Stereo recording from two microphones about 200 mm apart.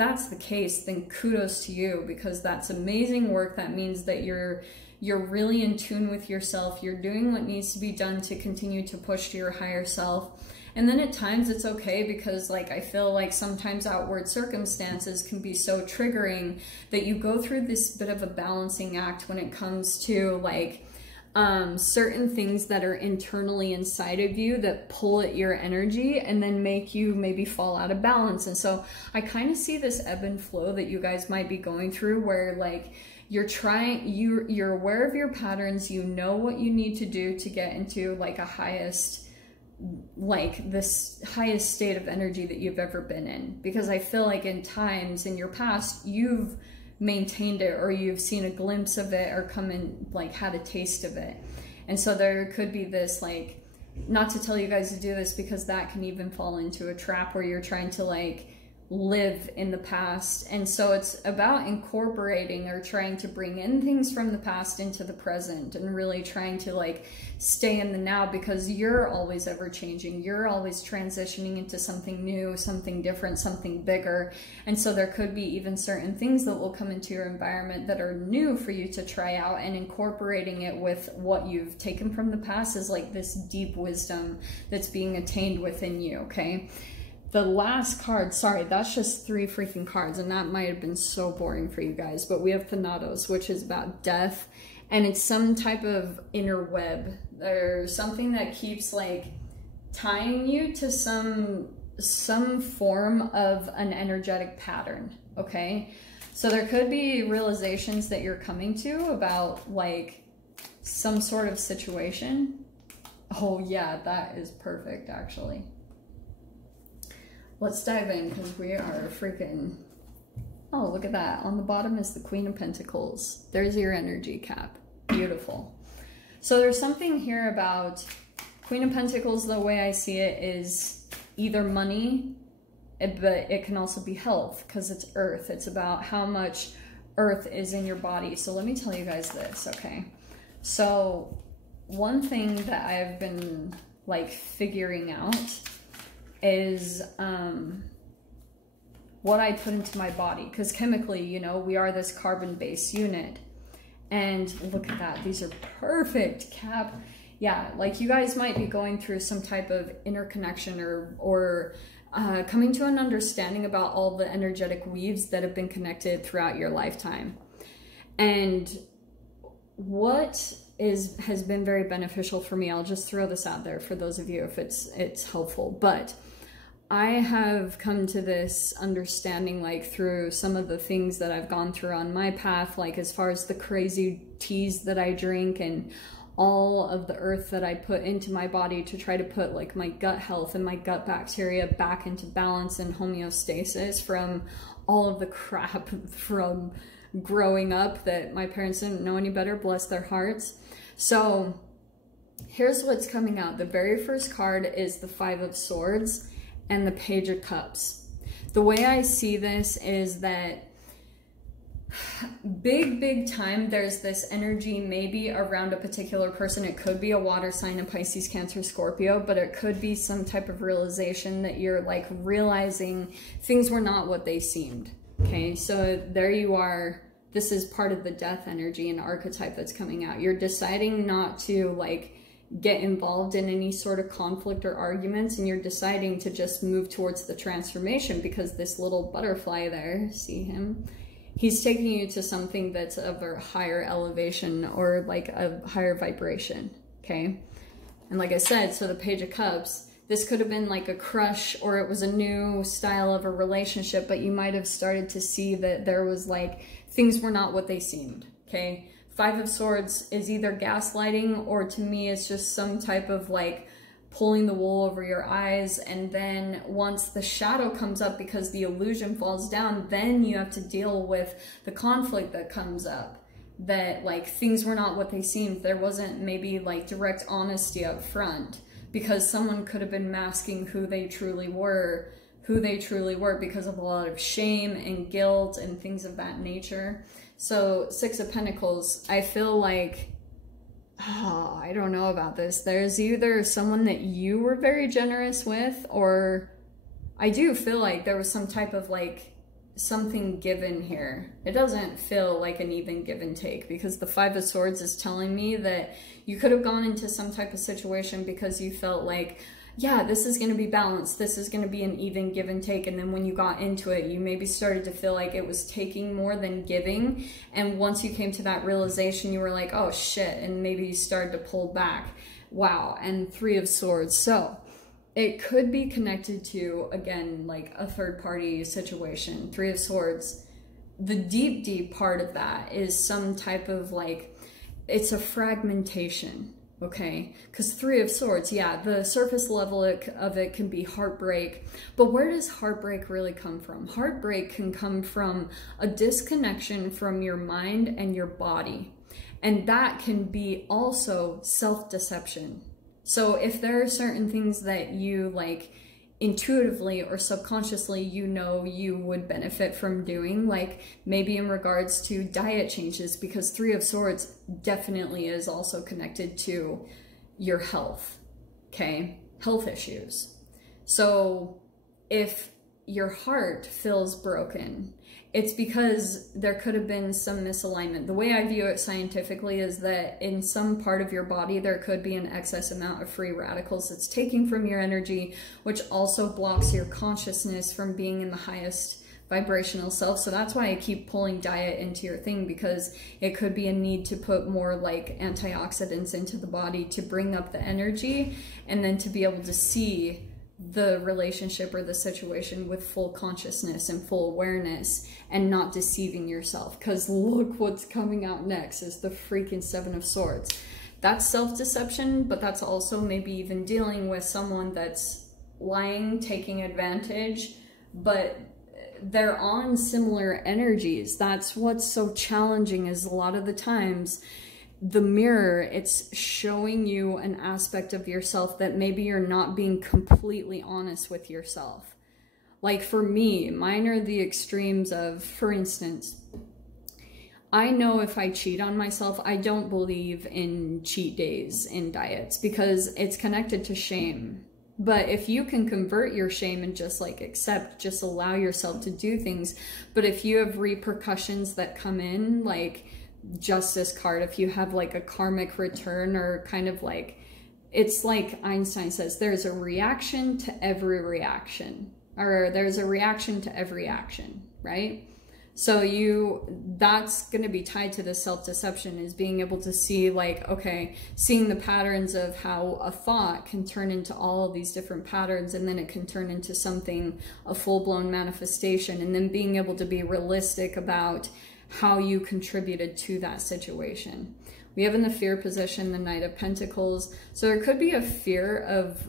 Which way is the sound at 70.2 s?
55° left (ahead or behind).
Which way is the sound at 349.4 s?
55° left (ahead or behind).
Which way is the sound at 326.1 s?
60° left (ahead or behind).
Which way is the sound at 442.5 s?
55° left (ahead or behind).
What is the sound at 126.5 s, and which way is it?
A woman's voice, 45° left (ahead or behind).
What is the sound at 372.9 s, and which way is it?
A woman's voice, 55° left (ahead or behind).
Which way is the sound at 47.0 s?
55° left (ahead or behind).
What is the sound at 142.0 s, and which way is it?
Speech, 45° left (ahead or behind).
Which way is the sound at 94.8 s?
50° left (ahead or behind).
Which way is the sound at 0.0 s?
55° left (ahead or behind).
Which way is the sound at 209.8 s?
60° left (ahead or behind).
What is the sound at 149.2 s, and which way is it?
A woman's voice, 45° left (ahead or behind).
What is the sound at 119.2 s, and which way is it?
A woman's voice, 55° left (ahead or behind).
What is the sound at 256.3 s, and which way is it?
A woman's voice, 50° left (ahead or behind).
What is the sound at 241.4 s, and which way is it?
Speech, 50° left (ahead or behind).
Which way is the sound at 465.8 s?
55° left (ahead or behind).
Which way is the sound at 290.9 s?
60° left (ahead or behind).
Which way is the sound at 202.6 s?
55° left (ahead or behind).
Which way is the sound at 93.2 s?
50° left (ahead or behind).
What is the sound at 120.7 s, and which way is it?
A woman's voice, 45° left (ahead or behind).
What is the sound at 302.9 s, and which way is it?
A woman's voice, 60° left (ahead or behind).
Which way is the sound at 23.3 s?
50° left (ahead or behind).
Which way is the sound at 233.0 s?
50° left (ahead or behind).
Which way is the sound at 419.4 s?
55° left (ahead or behind).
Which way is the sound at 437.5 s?
55° left (ahead or behind).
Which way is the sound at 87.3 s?
40° left (ahead or behind).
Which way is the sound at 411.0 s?
60° left (ahead or behind).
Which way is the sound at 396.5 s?
55° left (ahead or behind).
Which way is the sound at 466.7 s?
55° left (ahead or behind).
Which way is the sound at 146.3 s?
45° left (ahead or behind).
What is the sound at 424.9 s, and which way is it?
A woman's voice, 60° left (ahead or behind).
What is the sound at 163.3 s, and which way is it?
A woman's voice, 60° left (ahead or behind).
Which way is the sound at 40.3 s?
55° left (ahead or behind).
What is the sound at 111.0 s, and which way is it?
A woman's voice, 45° left (ahead or behind).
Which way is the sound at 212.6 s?
55° left (ahead or behind).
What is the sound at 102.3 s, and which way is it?
A woman's voice, 45° left (ahead or behind).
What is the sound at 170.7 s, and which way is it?
A woman's voice, 55° left (ahead or behind).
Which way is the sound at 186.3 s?
50° left (ahead or behind).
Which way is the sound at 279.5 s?
60° left (ahead or behind).